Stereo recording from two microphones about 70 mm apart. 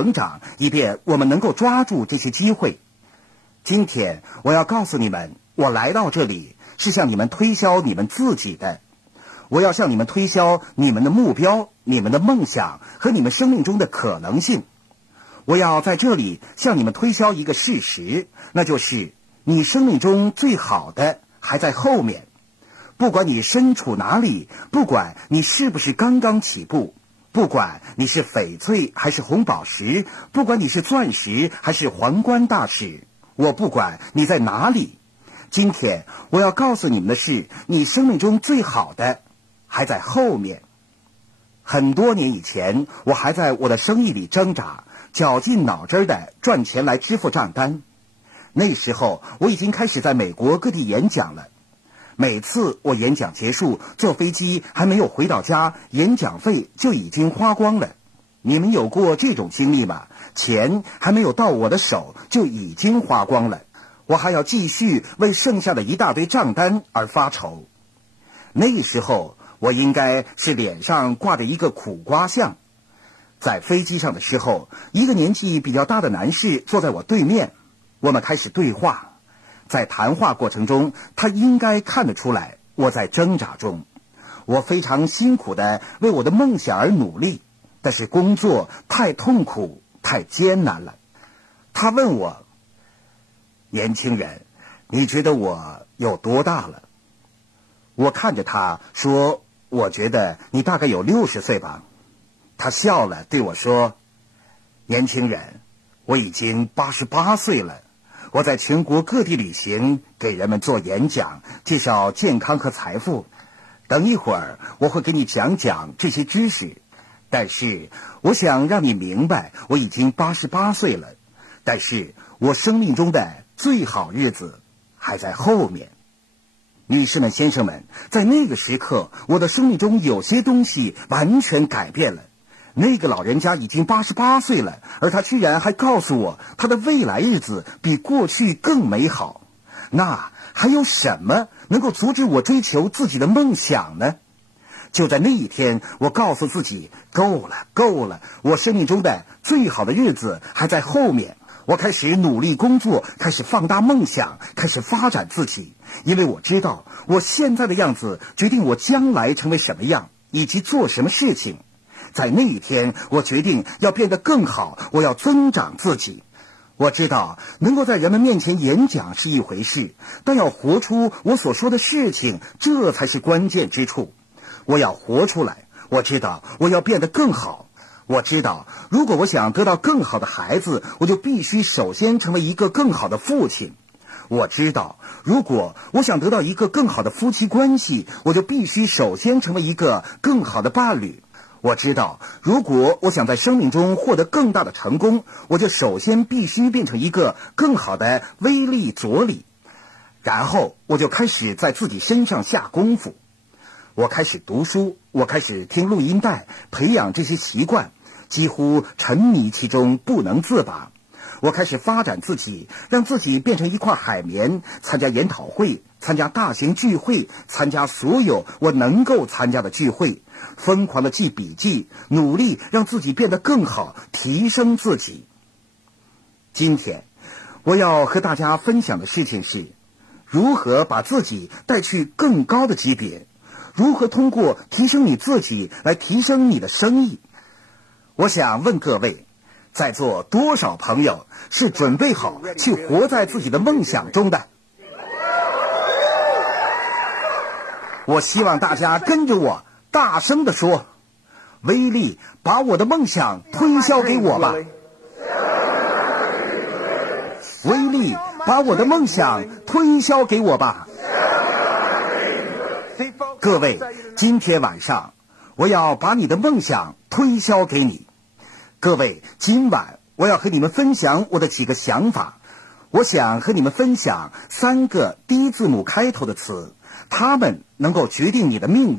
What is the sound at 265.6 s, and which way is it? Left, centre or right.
Speech, left.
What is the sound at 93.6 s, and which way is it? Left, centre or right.
A man's voice, left.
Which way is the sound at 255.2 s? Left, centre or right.
Left.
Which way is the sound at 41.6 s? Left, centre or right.
Left.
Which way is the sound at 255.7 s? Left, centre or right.
Left.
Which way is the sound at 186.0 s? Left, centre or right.
Left.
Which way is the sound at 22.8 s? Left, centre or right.
Left.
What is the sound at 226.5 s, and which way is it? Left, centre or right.
A man's voice, left.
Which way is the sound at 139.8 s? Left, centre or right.
Left.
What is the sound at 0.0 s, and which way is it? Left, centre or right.
Speech, left.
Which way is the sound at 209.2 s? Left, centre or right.
Left.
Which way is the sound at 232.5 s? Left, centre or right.
Left.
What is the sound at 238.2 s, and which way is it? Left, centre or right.
Speech, left.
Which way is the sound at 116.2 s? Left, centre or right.
Left.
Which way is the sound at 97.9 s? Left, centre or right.
Left.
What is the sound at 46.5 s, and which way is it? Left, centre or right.
A man's voice, left.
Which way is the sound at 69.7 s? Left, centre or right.
Left.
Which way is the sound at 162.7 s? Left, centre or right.
Left.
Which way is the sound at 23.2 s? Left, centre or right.
Left.